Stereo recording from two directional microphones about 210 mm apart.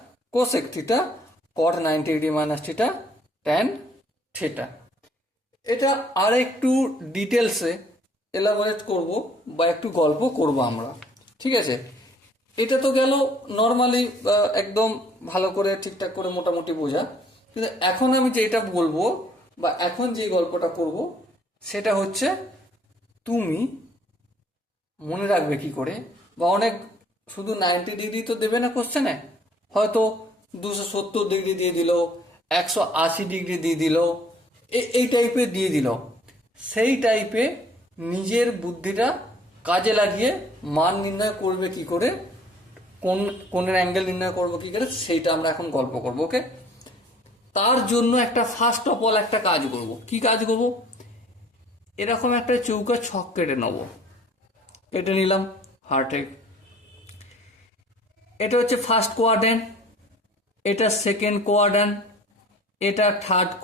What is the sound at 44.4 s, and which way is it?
Speech, 25° left (ahead or behind).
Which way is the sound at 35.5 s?
Centre (ahead or behind).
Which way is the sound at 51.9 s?
35° left (ahead or behind).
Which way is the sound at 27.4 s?
15° left (ahead or behind).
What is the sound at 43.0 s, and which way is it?
Speech, 5° right (ahead or behind).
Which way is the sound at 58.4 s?
30° left (ahead or behind).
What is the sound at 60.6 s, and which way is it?
Speech, 30° left (ahead or behind).